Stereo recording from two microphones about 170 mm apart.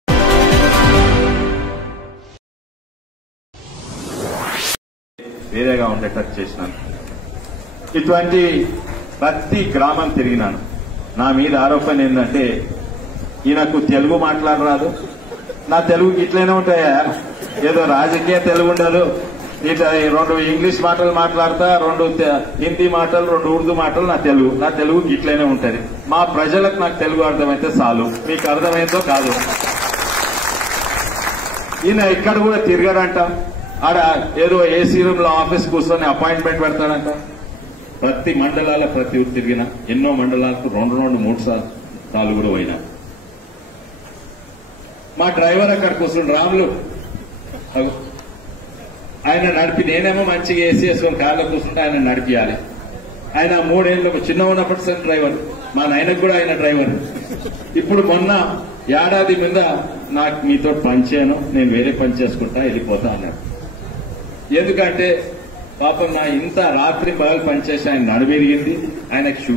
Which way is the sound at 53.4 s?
60° left (ahead or behind).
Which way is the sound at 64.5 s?
65° left (ahead or behind).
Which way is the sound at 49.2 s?
65° left (ahead or behind).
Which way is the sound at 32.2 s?
10° right (ahead or behind).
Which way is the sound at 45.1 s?
65° left (ahead or behind).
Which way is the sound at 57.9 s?
65° left (ahead or behind).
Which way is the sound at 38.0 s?
60° left (ahead or behind).